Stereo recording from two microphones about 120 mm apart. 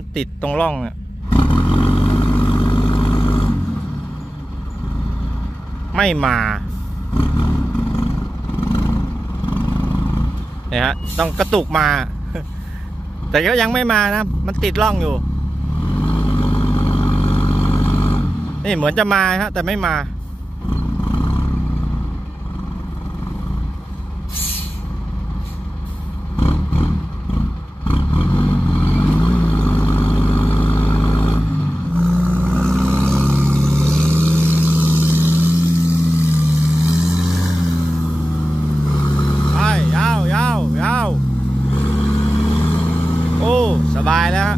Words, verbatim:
ติดตรงร่องเนี่ยไม่มาเนี่ยฮะต้องกระตุกมาแต่ก็ยังไม่มานะมันติดร่องอยู่นี่เหมือนจะมาฮะแต่ไม่มาสบายแล้ว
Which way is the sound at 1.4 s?
45° left (ahead or behind).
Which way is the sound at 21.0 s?
40° left (ahead or behind).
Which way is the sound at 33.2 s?
15° right (ahead or behind).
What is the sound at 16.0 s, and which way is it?
Vehicle, 45° left (ahead or behind).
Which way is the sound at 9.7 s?
40° left (ahead or behind).